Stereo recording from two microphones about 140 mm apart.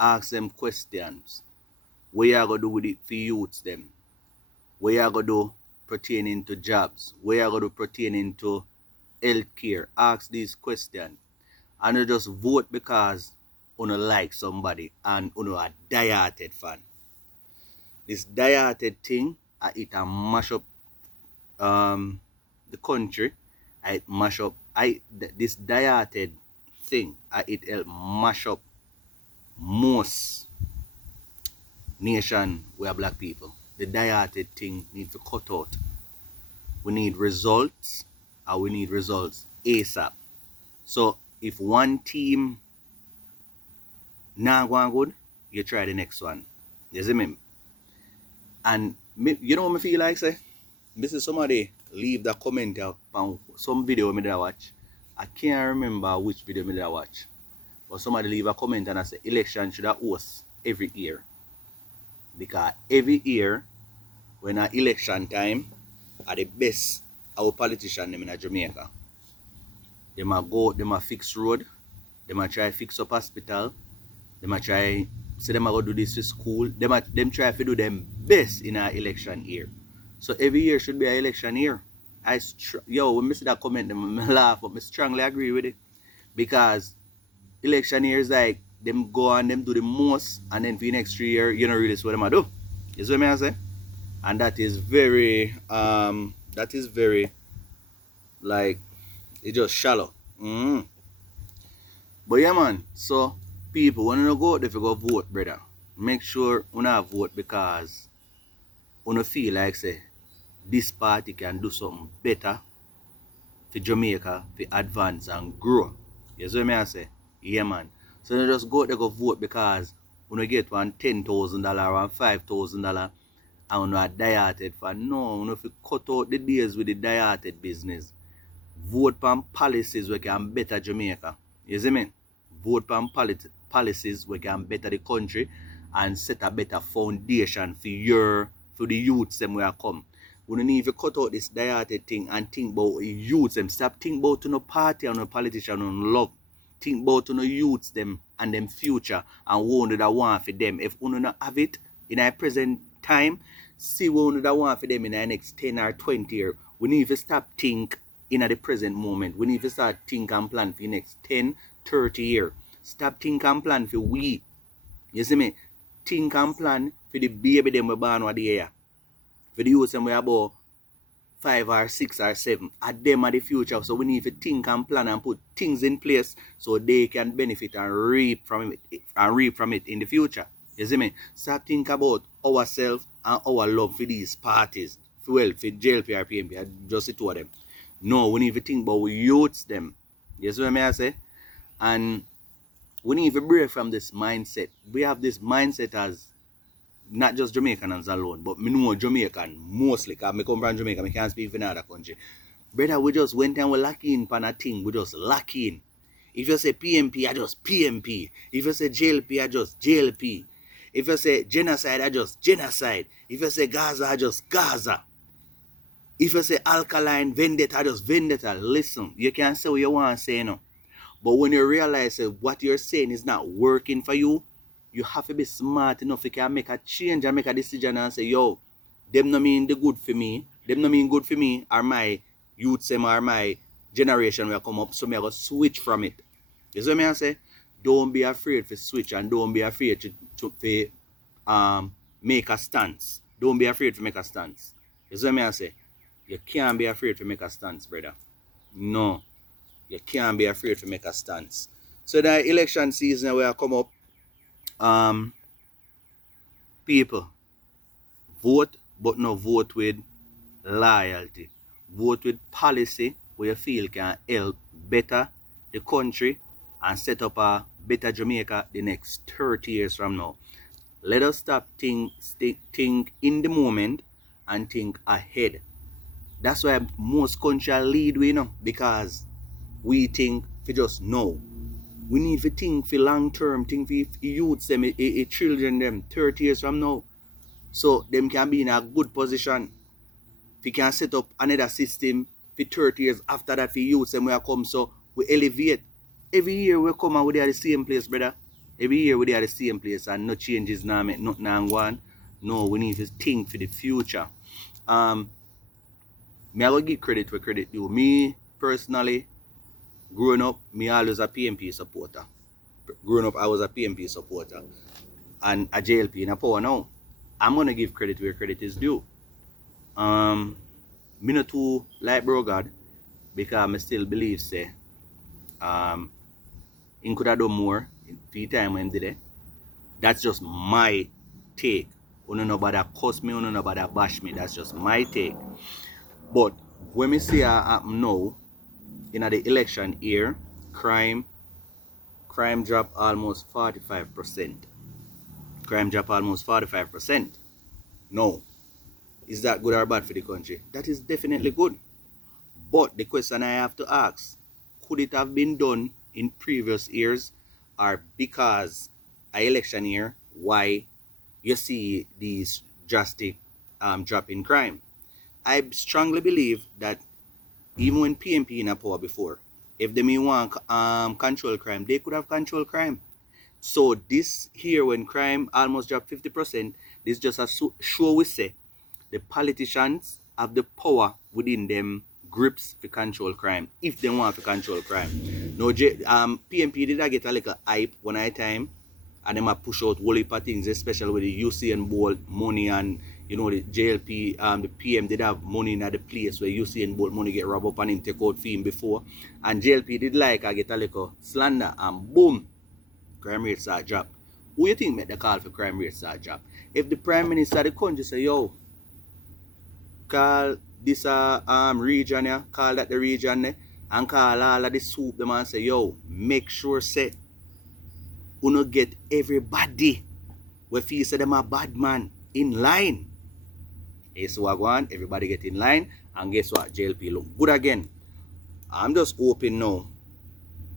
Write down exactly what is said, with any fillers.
ask them questions. What you are going to do with it for youths them? What you are going to do pertaining to jobs? What you are going to do pertaining to healthcare? Ask these questions. And you just vote because you don't like somebody and you are a die-hearted fan. This die-hearted thing, uh, it can mash up um, the country. Uh, it mash up I th this die-hearted thing. Uh, it help mash up most nation where black people. The die-hearted thing needs to cut out. We need results, and we need results ASAP. So if one team not going good, you try the next one. You see me? And me, you know what I feel like, say? This is somebody leave the comment on some video me did I watch. I can't remember which video me did I watch. But somebody leave a comment and I say election should have host every year. Because every year when an election time are the best our politicians in Jamaica. They might go, they might fix road, they might try fix up hospital, they might try say them go do this for school, they might them try to do them best in our election year. So every year should be an election year. I yo when I see that comment, them I laugh, but I strongly agree with it. Because election year is like them go and them do the most, and then for the next three years, you know really see what them do. You see what I say? And that is very um that is very like it's just shallow. Mm-hmm. But yeah man, so people when you go out if you go vote, brother, make sure you not vote because you feel like say this party can do something better for Jamaica, for advance and grow. You see what I say? Yeah man. So you just go out there go vote because you get one ten thousand dollars, one five thousand dollars and you are die-hearted for no, you if you cut out the days with the die-hearted business. Vote for policies we can better Jamaica. You see me? Vote for policies we can better the country and set a better foundation for your for the youths them where come. We don't need to cut out this die-hearted thing and think about the youths them. Stop think about no party and no politician and love. Think about no youths them and them future and what that want for them. If you don't have it in our present time, see what that want for them in the next ten or twenty years. We need to stop think in the present moment. We need to start think and plan for the next ten, thirty years. Stop think and plan for we. You see me? Think and plan for the baby them we born over the year. For the youth them we about five or six or seven. At them are the future. So we need to think and plan and put things in place so they can benefit and reap from it and reap from it in the future. You see me? Start think about ourselves and our love for these parties. Well, for J L P or P M P, just the two of them. No, we need to think about we youths them. You see what I say? And we need to break from this mindset. We have this mindset as not just Jamaicans alone, but me know Jamaican mostly, because I come from Jamaica, I can't speak for another country. Brother, we just went and we lock in for a thing, we just lock in. If you say P M P, I just P M P. If you say J L P, I just J L P. If you say genocide, I just genocide. If you say Gaza, I just Gaza. If you say alkaline, vendetta, I just vendetta. Listen, you can say what you want to say, no. But when you realize that what you're saying is not working for you, you have to be smart enough you can make a change and make a decision and say, yo, them no mean the good for me. Them no mean good for me or my youth them or my generation will come up, so me I go switch from it. You see what I say? Don't be afraid to switch and don't be afraid to, to, to um, make a stance. Don't be afraid to make a stance. You see what I say? You can't be afraid to make a stance, brother. No. You can't be afraid to make a stance. So the election season will come up. Um, people, vote, but no vote with loyalty. Vote with policy where you feel can help better the country and set up a better Jamaica the next thirty years from now. Let us stop think, think in the moment and think ahead. That's why most countries lead we, you know, because we think for just now. We need to think for long term, think for youths, them, a, a children, them thirty years from now. So them can be in a good position. We can set up another system for thirty years after that for youths, and we come so we elevate. Every year we come and we are the same place, brother. Every year we are the same place and no changes now, make nothing and go on. No, we need to think for the future. Um, me I will give credit where credit due. Me personally, growing up, me always a P M P supporter. Growing up, I was a P M P supporter. And a J L P in a power now. I'm gonna give credit where credit is due. Um, me not too like Brogard because I still believe say um he could have done more in the time when he did it. That's just my take. You don't know about that cuss me, you don't know about that bash me. That's just my take. But when we see uh, now in the election year, crime crime dropped almost forty-five percent. Crime dropped almost forty-five percent. No. Is that good or bad for the country? That is definitely good. But the question I have to ask, could it have been done in previous years, or because an election year, why you see these drastic um, drop in crime? I strongly believe that even when P M P in a power before, if they may want um, control crime, they could have controlled crime. So this here, when crime almost dropped fifty percent, this just a show we say the politicians have the power within them grips to control crime, if they want to control crime. Now, um, P M P did I get a little hype one night time, and them a push out whole heap of things, especially with the Usain Bolt money, and you know the J L P, um, the P M did have money in the place where Usain Bolt money get robbed up and him take out for him before, and J L P did like I get a little slander, and boom, crime rate start drop. Who you think made the call for crime rate start drop? If the Prime Minister of the country say, yo, call this uh, um region here, call that the region there, and call all of the soup them and say, yo, make sure say you no get everybody we feel say them a bad man in line. Yes, what go on, everybody get in line, and guess what? J L P look good again. I'm just hoping now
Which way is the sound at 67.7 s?
10° left (ahead or behind).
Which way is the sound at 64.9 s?
15° left (ahead or behind).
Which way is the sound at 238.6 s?
70° right (ahead or behind).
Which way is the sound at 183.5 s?
65° right (ahead or behind).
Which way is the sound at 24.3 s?
70° right (ahead or behind).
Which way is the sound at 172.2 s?
80° right.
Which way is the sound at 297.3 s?
70° right (ahead or behind).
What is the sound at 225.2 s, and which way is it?
A man's voice, 65° right (ahead or behind).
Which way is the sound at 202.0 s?
60° right (ahead or behind).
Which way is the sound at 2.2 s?
75° right (ahead or behind).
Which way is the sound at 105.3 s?
75° right (ahead or behind).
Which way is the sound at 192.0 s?
75° right (ahead or behind).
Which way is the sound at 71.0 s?
75° right (ahead or behind).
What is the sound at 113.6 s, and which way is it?
Speech, 70° right (ahead or behind).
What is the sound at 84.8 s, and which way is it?
Speech, 75° right (ahead or behind).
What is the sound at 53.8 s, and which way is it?
Speech, 70° right (ahead or behind).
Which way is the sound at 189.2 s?
90° right.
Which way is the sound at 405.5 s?
20° left (ahead or behind).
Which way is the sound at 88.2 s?
70° right (ahead or behind).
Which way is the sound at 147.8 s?
70° right (ahead or behind).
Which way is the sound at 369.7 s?
60° right (ahead or behind).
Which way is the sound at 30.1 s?
75° right (ahead or behind).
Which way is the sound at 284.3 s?
75° right (ahead or behind).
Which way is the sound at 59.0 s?
75° right (ahead or behind).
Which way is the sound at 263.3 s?
70° right (ahead or behind).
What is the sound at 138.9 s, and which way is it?
Speech, 75° right (ahead or behind).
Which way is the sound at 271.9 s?
85° right.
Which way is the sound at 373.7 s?
65° right (ahead or behind).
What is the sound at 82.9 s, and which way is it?
Speech, 20° left (ahead or behind).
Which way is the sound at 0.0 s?
70° right (ahead or behind).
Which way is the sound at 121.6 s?
75° right (ahead or behind).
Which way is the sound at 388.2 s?
65° right (ahead or behind).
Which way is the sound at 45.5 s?
80° right.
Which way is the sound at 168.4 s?
60° right (ahead or behind).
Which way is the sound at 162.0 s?
70° right (ahead or behind).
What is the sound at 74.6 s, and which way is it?
Speech, 70° right (ahead or behind).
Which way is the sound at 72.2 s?
70° right (ahead or behind).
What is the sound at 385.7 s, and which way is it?
Speech, 60° right (ahead or behind).